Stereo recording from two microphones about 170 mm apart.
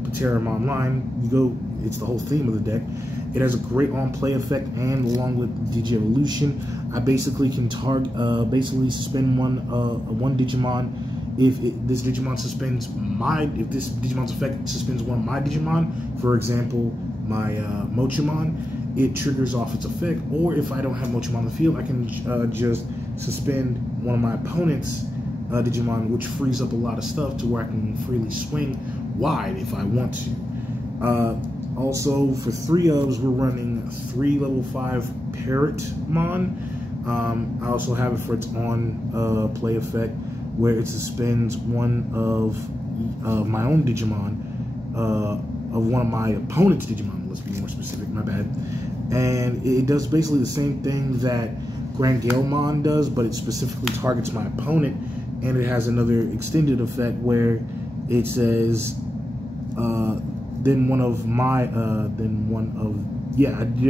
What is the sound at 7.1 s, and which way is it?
Speech, 20° right (ahead or behind).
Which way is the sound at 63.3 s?
15° right (ahead or behind).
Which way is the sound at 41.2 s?
15° right (ahead or behind).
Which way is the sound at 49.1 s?
15° right (ahead or behind).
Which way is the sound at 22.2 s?
10° right (ahead or behind).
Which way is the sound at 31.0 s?
15° right (ahead or behind).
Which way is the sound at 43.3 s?
15° right (ahead or behind).